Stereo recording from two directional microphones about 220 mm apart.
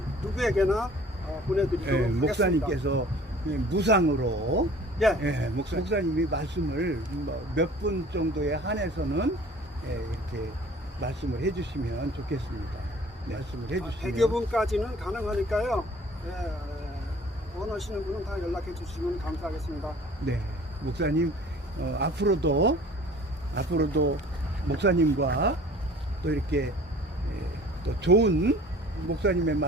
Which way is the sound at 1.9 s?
50° right (ahead or behind).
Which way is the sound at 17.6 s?
Centre (ahead or behind).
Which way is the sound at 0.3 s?
Centre (ahead or behind).